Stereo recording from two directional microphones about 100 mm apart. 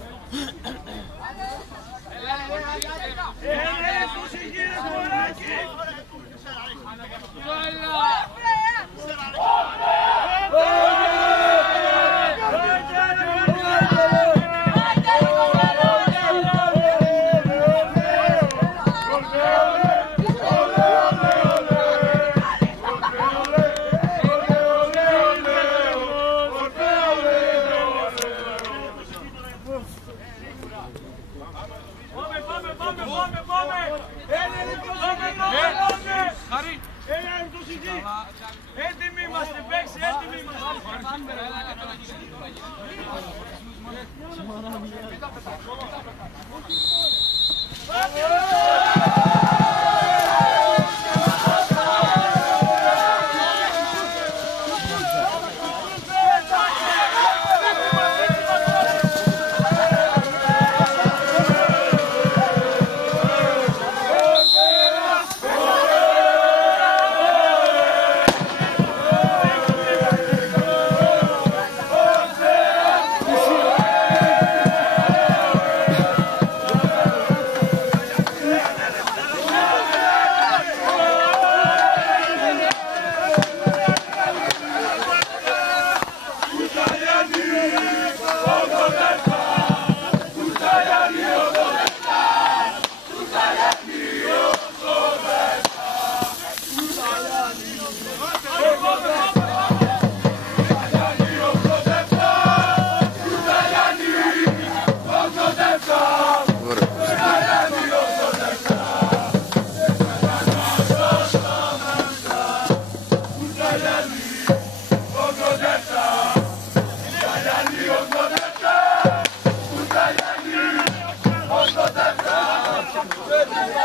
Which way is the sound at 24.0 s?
45° left (ahead or behind).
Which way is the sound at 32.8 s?
25° left (ahead or behind).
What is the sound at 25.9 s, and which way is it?
Music, 30° left (ahead or behind).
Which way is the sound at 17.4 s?
30° left (ahead or behind).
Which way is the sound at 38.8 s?
30° left (ahead or behind).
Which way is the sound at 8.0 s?
45° left (ahead or behind).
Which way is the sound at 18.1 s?
45° left (ahead or behind).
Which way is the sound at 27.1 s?
45° left (ahead or behind).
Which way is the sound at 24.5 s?
35° left (ahead or behind).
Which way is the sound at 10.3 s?
45° left (ahead or behind).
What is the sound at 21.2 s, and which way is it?
Battle cry, 40° left (ahead or behind).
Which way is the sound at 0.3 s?
25° right (ahead or behind).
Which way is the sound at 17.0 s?
40° left (ahead or behind).